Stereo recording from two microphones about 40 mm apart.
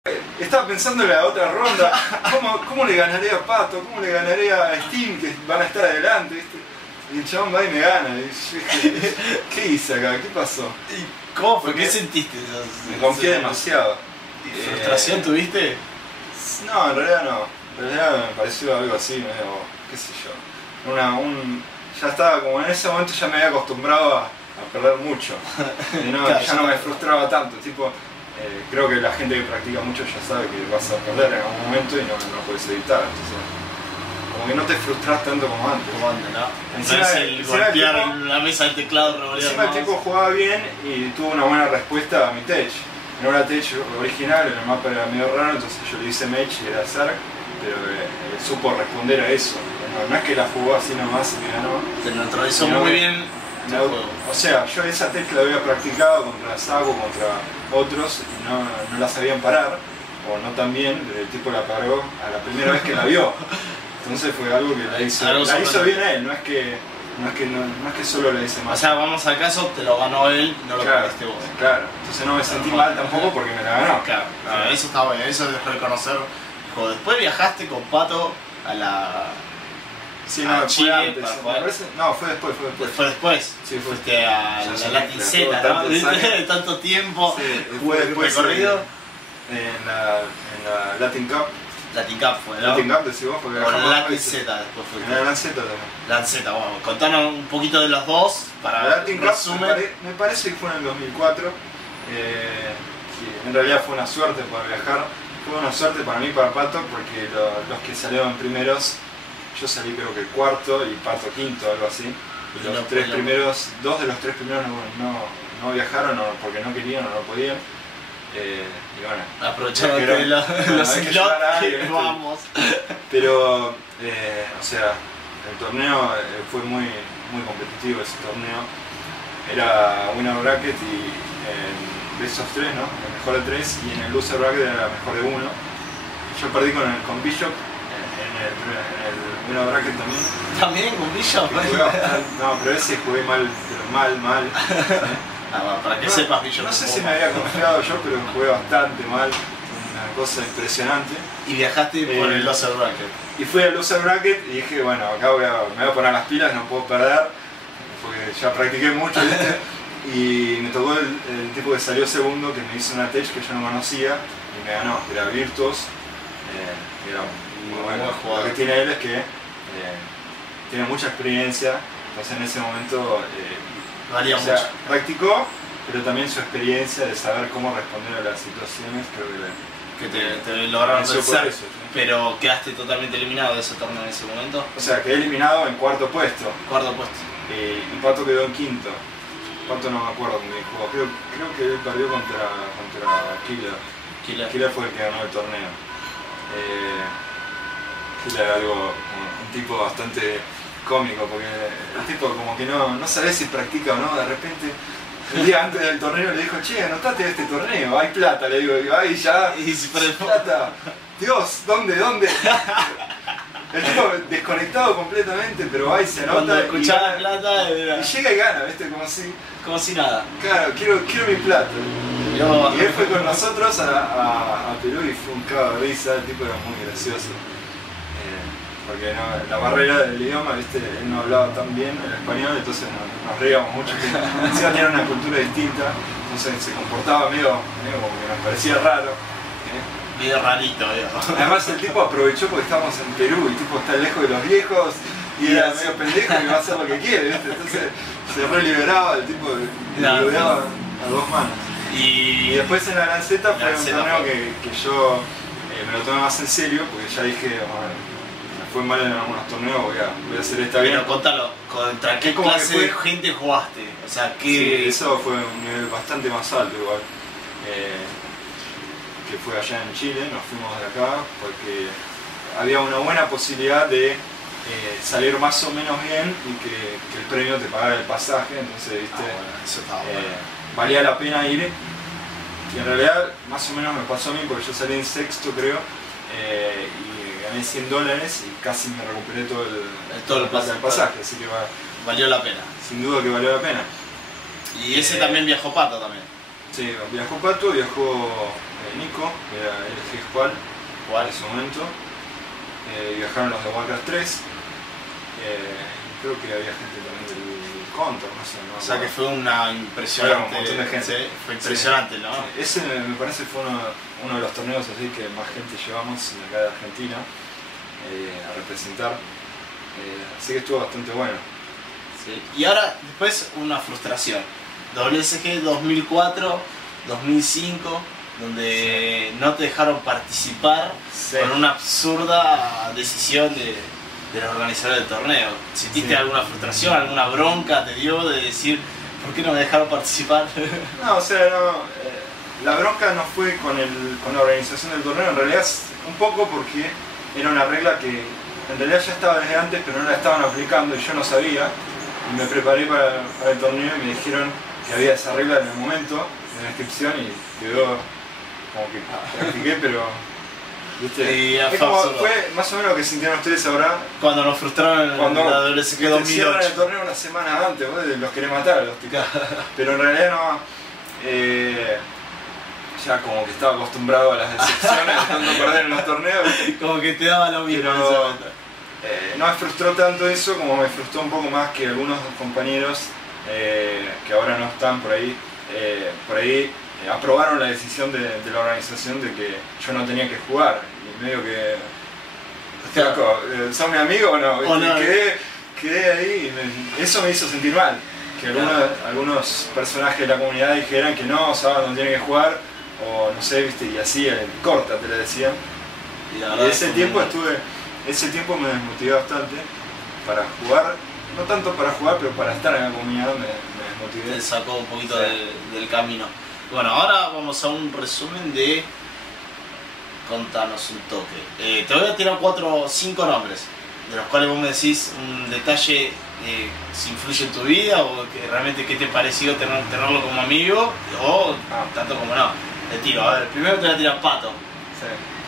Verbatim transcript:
Estaba pensando en la otra ronda, ¿cómo, cómo le ganaré a Pato? ¿Cómo le ganaré a Steam, que van a estar adelante? ¿Viste? Y el chabón va y me gana. Y yo, ¿qué hice acá? ¿Qué pasó? ¿Y cómo fue? ¿Qué sentiste? Me confié demasiado. ¿Y frustración eh, tuviste? No, en realidad no. En realidad me pareció algo así, medio, qué sé yo. Una, un, ya estaba como en ese momento ya me había acostumbrado a, a perder mucho. Y no, claro, ya no me frustraba tanto. Tipo, Eh, creo que la gente que practica mucho ya sabe que vas a perder en algún momento y no, no puedes evitar, entonces como que no te frustras tanto como antes. Como antes, ¿no? Encima, no es el golpear el tipo, la mesa del teclado revolviendo. Encima el tipo jugaba bien y tuvo una buena respuesta a mi tech. No era tech original, el mapa era medio raro, entonces yo le hice match y era Zerg, pero eh, supo responder a eso. No, no es que la jugó así nomás y me ganó. Te neutralizó muy que, bien. No, o sea, yo esa tech la había practicado contra Sago, contra otros y no, no la sabían parar, o no tan bien, el tipo la paró a la primera vez que la vio. Entonces fue algo que la hizo, la hizo bien a él, no es que no es que, no, no es que solo la hice mal. O sea, vamos al caso, te lo ganó él, no lo claro, perdiste vos. Claro, entonces no me sentí claro, mal tampoco porque me la ganó. Claro, claro, eso está bueno, eso es reconocer. Después viajaste con Pato a la... Sí, no, Chile, fue antes, para parece, no, fue después, fue después. Fue después, sí, fue fuiste a la, la Latin Z, ¿no? De tanto tiempo, sí, fue después recorrido. En la, en la Latin Cup. Latin Cup fue, ¿no? Latin Cup, decís vos, porque la Latin Z después fue. En la Lanceta también. Lanceta, bueno, contanos un poquito de los dos para la Latin Cup. Me, pare, me parece que fue en el dos mil cuatro, eh, que en realidad fue una suerte poder viajar. Fue una suerte para mí, para Pato, porque lo, los que salieron primeros, yo salí creo que cuarto y Pato quinto, algo así. Y los no, tres no. primeros, dos de los tres primeros no, no, no viajaron o porque no querían o no podían. Eh, y bueno, aprovecharon que los, bueno, los slots, vamos. Pero, eh, o sea, el torneo eh, fue muy, muy competitivo ese torneo. Era winner bracket y en best of tres, ¿no? El mejor de tres, y en el loser bracket era el mejor de uno. Yo perdí con, el, con Bishop. En el, en el winner bracket también. ¿También con Bishop? No, pero ese jugué mal, pero mal, mal. ¿eh? Ah, para que no, sepas Bishop. No sé si me había confiado yo, pero jugué bastante mal. Una cosa impresionante. Y viajaste eh, por el loser bracket. Y fui al loser bracket y dije, bueno, acá voy a, me voy a poner las pilas, no puedo perder. Porque ya practiqué mucho, ¿viste? Y me tocó el, el tipo que salió segundo, que me hizo una tech que yo no conocía y me ganó, que era Virtus. Eh, era muy bueno. Lo que tiene él es que eh, tiene mucha experiencia, entonces en ese momento eh, valía o sea, mucho. Practicó, pero también su experiencia de saber cómo responder a las situaciones, creo que, le, que te, te lograron vencer. Eso, ¿sí? Pero quedaste totalmente eliminado de ese torneo en ese momento. O sea, quedé eliminado en cuarto puesto. Cuarto puesto. Eh, y Pato quedó en quinto. Pato no me acuerdo con quién jugó. Creo, creo que él perdió contra, contra Killer. Killer. Killer fue el que ganó el torneo. Eh, Killer era algo, un tipo bastante cómico, porque el tipo como que no, no sabía si practica o no, de repente el día antes del torneo le dijo, che, anotate este torneo, hay plata, le digo, ay ya, y si plata, Dios, ¿dónde, dónde? El tipo desconectado completamente, pero va y se anota. Cuando escuchaba plata era... y llega y gana, ¿viste? Como si... Como si nada. Claro, quiero, quiero mi plata. Yo... Y él fue con nosotros a, a, a Perú y fue un cago de risa, el tipo era muy gracioso. Eh, porque no, la barrera del idioma, ¿viste? Él no hablaba tan bien el español, entonces nos, nos reíamos mucho, que encima tenía una cultura distinta, entonces se comportaba medio, medio como que nos parecía raro. ¿eh? Medio rarito, digamos. Además el tipo aprovechó porque estábamos en Perú y el tipo está lejos de los viejos y era medio pendejo y va a hacer lo que quiere, ¿viste? Entonces se re-liberaba, el tipo liberaba a dos manos. Y, y después en la Lanceta fue un torneo que, que yo eh, me lo tomé más en serio porque ya dije, bueno, fue mal en algunos torneos, voy a, voy a hacer esta bien. Pero contalo, ¿contra qué clase de gente jugaste? O sea, ¿qué...? Sí, eso fue un nivel bastante más alto igual. Eh, que fue allá en Chile, nos fuimos de acá porque había una buena posibilidad de eh, salir más o menos bien y que, que el premio te pagara el pasaje, entonces, viste, ah, bueno, eso estaba eh, bueno. valía la pena ir. Y en realidad, más o menos me pasó a mí porque yo salí en sexto, creo, eh, y gané cien dólares y casi me recuperé todo el, todo el pasaje, pasaje, así que va, valió la pena. Sin duda que valió la pena. Y ese eh, también viajó Pato también. Sí, viajó Pato, viajó eh, Nico, que era el G Juan en ese momento. Eh, viajaron los de Warcraft tres. Eh, creo que había gente también del Counter, no sé. No, o sea no, que fue una impresionante. Un montón de gente. Sí, fue impresionante, sí. ¿no? Sí. Ese me parece fue uno, uno de los torneos así que más gente llevamos acá de Argentina eh, a representar. Eh, así que estuvo bastante bueno. Sí. Y ahora, después, una frustración. W S G dos mil cuatro, dos mil cinco, donde sí. no te dejaron participar sí. con una absurda decisión de, de los organizadores del torneo. ¿Sentiste sí. alguna frustración, alguna bronca te dio de decir por qué no me dejaron participar? No, o sea, no, eh, la bronca no fue con, el, con la organización del torneo, en realidad un poco porque era una regla que en realidad ya estaba desde antes pero no la estaban aplicando y yo no sabía. Y me preparé para, para el torneo y me dijeron que había esa regla en el momento, en la inscripción, y quedó como que practiqué, pero ¿viste? Y es como, fue más o menos lo que sintieron ustedes ahora cuando nos frustraron cuando en la W S G dos mil ocho. El torneo una semana antes, vos los querés matar, los ticás. Pero en realidad no, eh, ya como que estaba acostumbrado a las decepciones de tanto perder en los torneos. Como que te daba lo mismo. Pero, eh, no me frustró tanto eso como me frustró un poco más que algunos compañeros Eh, que ahora no están por ahí, eh, por ahí eh, aprobaron la decisión de, de la organización de que yo no tenía que jugar y medio que claro. ¿son mi amigo o no? O no quedé, quedé ahí y me, eso me hizo sentir mal, que algunos, claro. algunos personajes de la comunidad dijeran que no, Saba no tiene que jugar o no sé, viste, y así corta te lo decían y, y ese tiempo estuve, ese tiempo me desmotivé bastante para jugar. No tanto para jugar, pero para estar en la comunidad me, me desmotivé. Te sacó un poquito sí. de, del camino. Bueno, ahora vamos a un resumen de... Contanos un toque. Eh, te voy a tirar cuatro o cinco nombres, de los cuales vos me decís un detalle eh, si influye en tu vida o que realmente qué te pareció tener, tenerlo como amigo o ah. tanto como no. Te tiro, a ver, primero te voy a tirar Pato. Sí.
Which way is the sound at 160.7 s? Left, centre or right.
Centre.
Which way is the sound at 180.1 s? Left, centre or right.
Centre.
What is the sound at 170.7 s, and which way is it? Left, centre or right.
Speech, centre.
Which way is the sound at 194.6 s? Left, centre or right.
Centre.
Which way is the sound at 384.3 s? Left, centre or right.
Centre.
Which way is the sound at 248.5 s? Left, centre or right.
Centre.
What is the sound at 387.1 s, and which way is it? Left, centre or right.
Speech, centre.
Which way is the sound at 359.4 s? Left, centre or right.
Centre.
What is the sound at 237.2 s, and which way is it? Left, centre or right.
Speech, centre.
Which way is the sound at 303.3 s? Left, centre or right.
Centre.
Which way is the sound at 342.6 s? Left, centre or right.
Centre.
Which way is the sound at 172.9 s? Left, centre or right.
Centre.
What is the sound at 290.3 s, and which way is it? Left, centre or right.
A man's voice, centre.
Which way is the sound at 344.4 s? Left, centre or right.
Centre.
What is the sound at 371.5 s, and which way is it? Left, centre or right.
Speech, centre.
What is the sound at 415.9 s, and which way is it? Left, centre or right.
Speech, centre.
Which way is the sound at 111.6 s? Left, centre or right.
Centre.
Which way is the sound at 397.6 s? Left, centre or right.
Centre.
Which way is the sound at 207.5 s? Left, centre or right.
Centre.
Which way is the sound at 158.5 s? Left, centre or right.
Centre.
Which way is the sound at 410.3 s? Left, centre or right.
Centre.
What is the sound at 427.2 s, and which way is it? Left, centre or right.
Speech, centre.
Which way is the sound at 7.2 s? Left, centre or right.
Centre.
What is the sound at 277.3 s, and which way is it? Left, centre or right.
Speech, centre.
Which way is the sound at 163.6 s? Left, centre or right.
Centre.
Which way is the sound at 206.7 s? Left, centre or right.
Centre.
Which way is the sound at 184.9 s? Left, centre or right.
Centre.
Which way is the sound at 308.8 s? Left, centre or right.
Centre.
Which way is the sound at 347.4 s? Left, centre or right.
Centre.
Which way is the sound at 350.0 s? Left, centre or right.
Centre.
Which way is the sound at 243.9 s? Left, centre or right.
Centre.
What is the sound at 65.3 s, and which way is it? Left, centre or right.
A man's voice, centre.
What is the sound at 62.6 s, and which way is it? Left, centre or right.
A man's voice, centre.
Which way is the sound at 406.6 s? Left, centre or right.
Centre.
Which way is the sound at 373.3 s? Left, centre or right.
Centre.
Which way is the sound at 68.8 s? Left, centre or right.
Centre.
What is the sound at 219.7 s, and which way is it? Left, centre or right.
A man's voice, centre.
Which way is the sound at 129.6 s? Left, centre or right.
Centre.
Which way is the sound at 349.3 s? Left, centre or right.
Centre.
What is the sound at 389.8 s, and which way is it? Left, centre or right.
A man's voice, centre.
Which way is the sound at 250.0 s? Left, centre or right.
Centre.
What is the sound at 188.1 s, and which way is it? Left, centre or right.
Speech, centre.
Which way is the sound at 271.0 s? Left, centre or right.
Right.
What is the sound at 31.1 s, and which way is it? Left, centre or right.
A man's voice, centre.